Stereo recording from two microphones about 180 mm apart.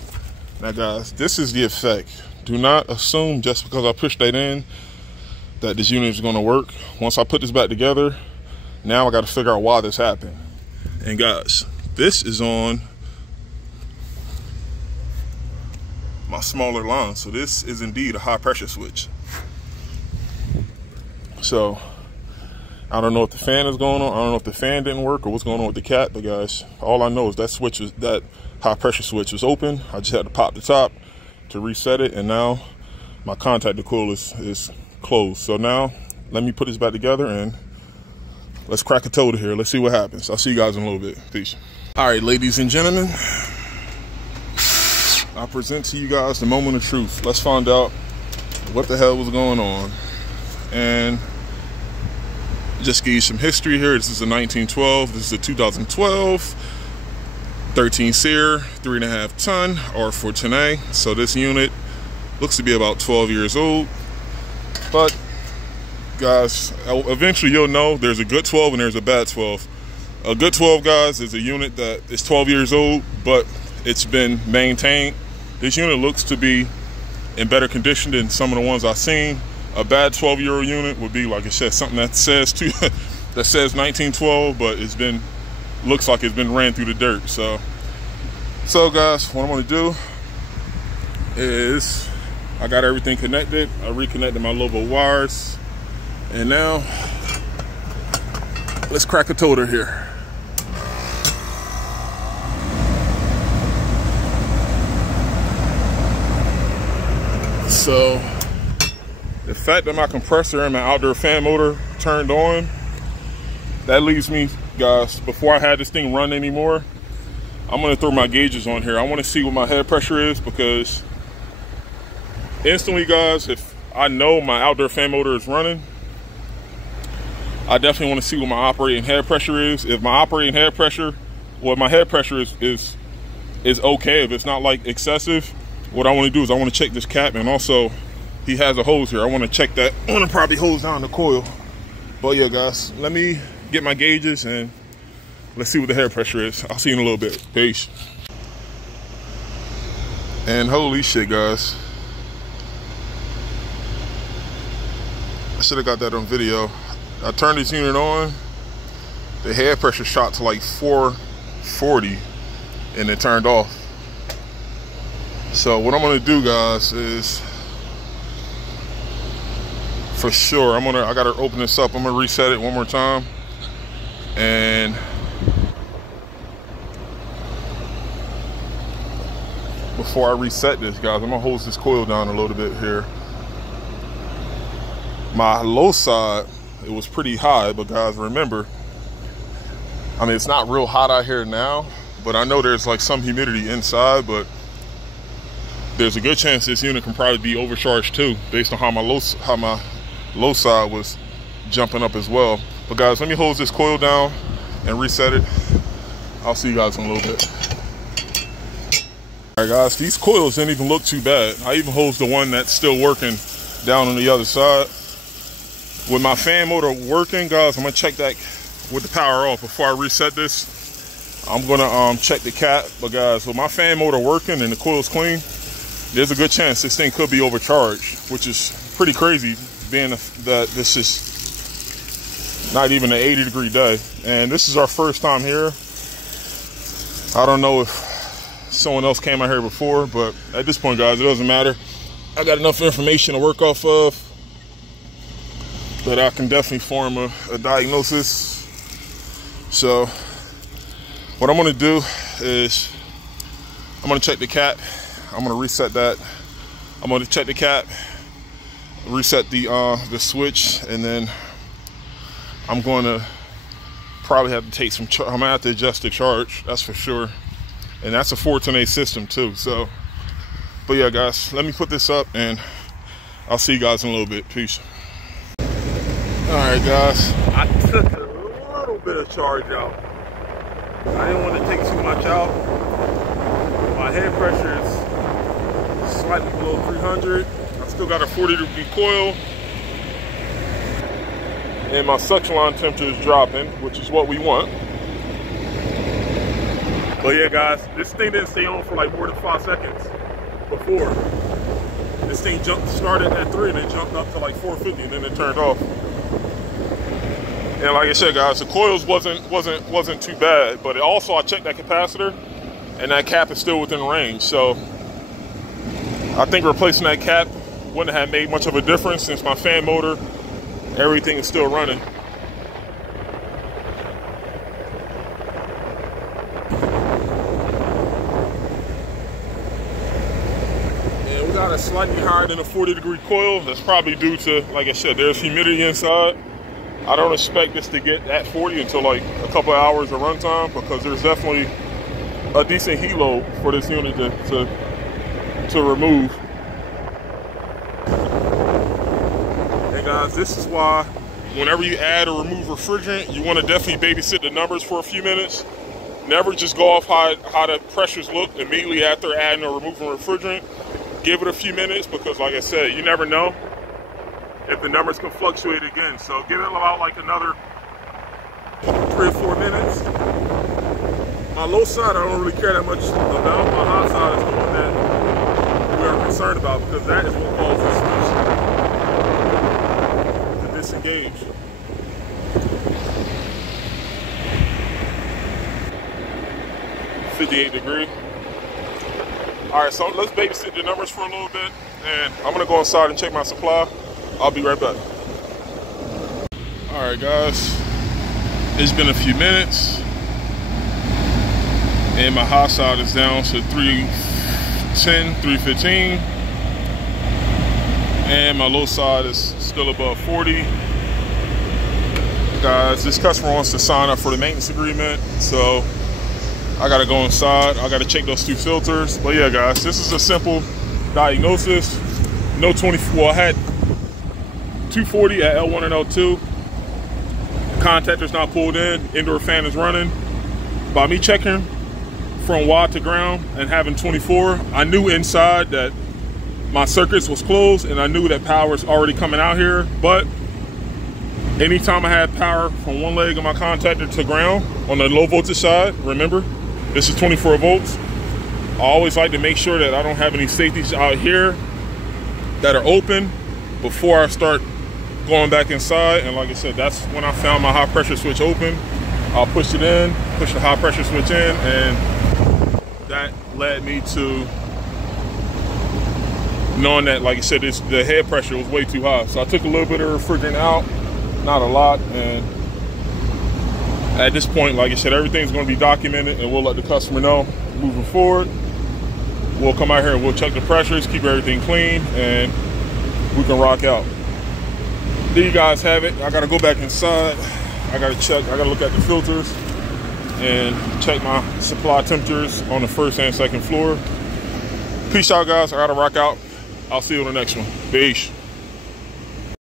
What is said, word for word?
Now guys, this is the effect. Do not assume just because I pushed that in that this unit is going to work. Once I put this back together, now I got to figure out why this happened. And guys, this is on my smaller line, so this is indeed a high pressure switch. So I don't know if the fan is going on. I don't know if the fan didn't work or what's going on with the cat, but guys, all I know is that switch was, that high pressure switch was open. I just had to pop the top to reset it, and now my contactor coil is, is closed. So now let me put this back together and let's crack a total here. Let's see what happens. I'll see you guys in a little bit. Peace. All right, ladies and gentlemen, I present to you guys the moment of truth. Let's find out what the hell was going on. And just give you some history here. This is a nineteen twelve. This is a two thousand twelve thirteen SEER, three and a half ton R four ten A. So this unit looks to be about twelve years old. But guys, eventually you'll know there's a good twelve and there's a bad twelve. A good twelve, guys, is a unit that is twelve years old, but it's been maintained. This unit looks to be in better condition than some of the ones I've seen. A bad twelve year old unit would be, like I said, something that says two, that says nineteen twelve, but it's been, looks like it's been ran through the dirt. So, so guys, what I'm gonna do is I got everything connected. I reconnected my Lovo wires, and now let's crack a toter here. So the fact that my compressor and my outdoor fan motor turned on, that leaves me, guys, before I had this thing run anymore, I'm gonna throw my gauges on here. I wanna see what my head pressure is, because instantly, guys, if I know my outdoor fan motor is running, I definitely wanna see what my operating head pressure is. If my operating head pressure, well, my head pressure is, is, is okay, if it's not like excessive, what I wanna do is I wanna check this cap, and also he has a hose here. I want to check that. I want to probably hose down the coil. But yeah, guys, let me get my gauges and let's see what the head pressure is. I'll see you in a little bit. Peace. And holy shit, guys, I should have got that on video. I turned this unit on. The head pressure shot to like four forty and it turned off. So what I'm going to do, guys, is for sure, I'm gonna, I gotta open this up. I'm gonna reset it one more time. And before I reset this, guys, I'm gonna hose this coil down a little bit here. My low side, it was pretty high, but guys, remember, I mean, it's not real hot out here now, but I know there's like some humidity inside, but there's a good chance this unit can probably be overcharged too, based on how my low, how my low side was jumping up as well. But guys, let me hose this coil down and reset it. I'll see you guys in a little bit. All right, guys, these coils didn't even look too bad. I even hosed the one that's still working down on the other side. With my fan motor working, guys, I'm gonna check that with the power off before I reset this. I'm gonna um, check the cap. But guys, with my fan motor working and the coil's clean, there's a good chance this thing could be overcharged, which is pretty crazy, being that this is not even an eighty degree day. And this is our first time here. I don't know if someone else came out here before, but at this point, guys, it doesn't matter. I got enough information to work off of that I can definitely form a, a diagnosis. So what I'm gonna do is I'm gonna check the cap. I'm gonna reset that. I'm gonna check the cap, reset the uh, the switch, and then I'm going to probably have to take some. I'm gonna have to adjust the charge. That's for sure. And that's a four ten A system too. So, but yeah, guys, let me put this up, and I'll see you guys in a little bit. Peace. All right, guys. I took a little bit of charge out. I didn't want to take too much out. My head pressure is slightly below three hundred. I still got a forty degree coil. And my suction line temperature is dropping, which is what we want. But yeah, guys, this thing didn't stay on for like more than five seconds before. This thing jumped, started at three, and then jumped up to like four fifty, and then it turned off. And like I said, guys, the coils wasn't wasn't wasn't too bad, but it also I checked that capacitor, and that cap is still within range. So I think replacing that cap wouldn't have made much of a difference, since my fan motor, everything is still running. And we got a slightly higher than a forty degree coil. That's probably due to, like I said, there's humidity inside. I don't expect this to get at forty until like a couple of hours of runtime, because there's definitely a decent heat load for this unit to, to, to remove. And guys, this is why whenever you add or remove refrigerant, you want to definitely babysit the numbers for a few minutes. Never just go off how, how the pressures look immediately after adding or removing refrigerant. Give it a few minutes, because like I said, you never know if the numbers can fluctuate again. So give it about like another three or four minutes. My low side, I don't really care that much about. My high side is the one that we are concerned about, because that is what causes the disengage. fifty-eight degree. All right, so let's babysit the numbers for a little bit, and I'm gonna go inside and check my supply. I'll be right back. All right, guys, it's been a few minutes, and my high side is down to three ten, three fifteen, and my low side is still above forty. Guys, this customer wants to sign up for the maintenance agreement, so I gotta go inside. I gotta check those two filters. But yeah, guys, this is a simple diagnosis. No twenty-four, well, I had two forty at L one and L two. The contactor's not pulled in. Indoor fan is running. By me checking from wide to ground and having twenty-four, I knew inside that my circuits was closed, and I knew that power is already coming out here. But anytime I had power from one leg of my contactor to ground on the low voltage side, remember, this is twenty-four volts. I always like to make sure that I don't have any safeties out here that are open before I start going back inside. And like I said, that's when I found my high pressure switch open. I'll push it in, push the high pressure switch in, and that led me to knowing that, like I said, this, the head pressure was way too high. So I took a little bit of refrigerant out, not a lot, and at this point, like I said, everything's going to be documented, and we'll let the customer know moving forward. We'll come out here and we'll check the pressures, keep everything clean, and we can rock out. There you guys have it. I got to go back inside. I got to check, I got to look at the filters and check my supply temperatures on the first and second floor. Peace out, guys. I got to rock out. I'll see you on the next one. Peace.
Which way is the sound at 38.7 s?
20° left (ahead or behind).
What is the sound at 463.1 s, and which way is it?
Speech, centre (ahead or behind).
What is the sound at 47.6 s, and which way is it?
Speech, 30° left (ahead or behind).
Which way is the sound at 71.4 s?
Centre (ahead or behind).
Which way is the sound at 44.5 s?
15° left (ahead or behind).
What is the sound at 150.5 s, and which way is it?
Speech, 5° left (ahead or behind).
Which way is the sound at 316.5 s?
10° right (ahead or behind).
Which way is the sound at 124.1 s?
10° left (ahead or behind).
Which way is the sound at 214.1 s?
5° right (ahead or behind).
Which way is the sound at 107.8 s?
30° right (ahead or behind).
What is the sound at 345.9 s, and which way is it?
Speech, 25° right (ahead or behind).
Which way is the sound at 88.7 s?
10° left (ahead or behind).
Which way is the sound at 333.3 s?
20° right (ahead or behind).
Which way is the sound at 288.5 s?
10° right (ahead or behind).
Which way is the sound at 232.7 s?
20° right (ahead or behind).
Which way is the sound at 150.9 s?
20° left (ahead or behind).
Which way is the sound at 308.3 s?
5° right (ahead or behind).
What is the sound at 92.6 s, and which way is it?
Speech, 25° right (ahead or behind).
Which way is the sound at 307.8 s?
15° right (ahead or behind).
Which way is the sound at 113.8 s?
5° left (ahead or behind).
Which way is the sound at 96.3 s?
20° right (ahead or behind).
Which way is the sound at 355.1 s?
10° right (ahead or behind).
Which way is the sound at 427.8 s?
5° right (ahead or behind).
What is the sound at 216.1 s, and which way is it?
Speech, 10° right (ahead or behind).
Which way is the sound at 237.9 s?
15° right (ahead or behind).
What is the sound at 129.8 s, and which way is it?
Speech, 15° left (ahead or behind).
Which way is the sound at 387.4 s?
15° right (ahead or behind).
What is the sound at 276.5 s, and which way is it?
Speech, 10° right (ahead or behind).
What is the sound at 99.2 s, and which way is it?
Speech, 15° right (ahead or behind).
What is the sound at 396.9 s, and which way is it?
Speech, 15° right (ahead or behind).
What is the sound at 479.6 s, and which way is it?
Speech, 10° left (ahead or behind).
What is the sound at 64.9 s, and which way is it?
Speech, 5° left (ahead or behind).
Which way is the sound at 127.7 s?
Centre (ahead or behind).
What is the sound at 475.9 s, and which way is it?
Speech, 15° left (ahead or behind).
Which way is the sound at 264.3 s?
15° right (ahead or behind).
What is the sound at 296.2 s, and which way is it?
Vehicle, 60° right (ahead or behind).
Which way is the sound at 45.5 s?
25° left (ahead or behind).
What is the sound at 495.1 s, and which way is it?
Speech, 10° right (ahead or behind).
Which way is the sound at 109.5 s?
10° right (ahead or behind).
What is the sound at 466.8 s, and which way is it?
Speech, centre (ahead or behind).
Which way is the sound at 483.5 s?
15° left (ahead or behind).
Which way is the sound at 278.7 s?
15° right (ahead or behind).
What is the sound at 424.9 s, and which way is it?
Speech, 5° right (ahead or behind).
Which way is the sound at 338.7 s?
10° right (ahead or behind).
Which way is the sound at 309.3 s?
5° right (ahead or behind).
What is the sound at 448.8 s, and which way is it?
Speech, centre (ahead or behind).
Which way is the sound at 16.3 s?
15° right (ahead or behind).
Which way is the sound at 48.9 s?
10° left (ahead or behind).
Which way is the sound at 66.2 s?
5° left (ahead or behind).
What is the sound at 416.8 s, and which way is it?
Speech, 5° right (ahead or behind).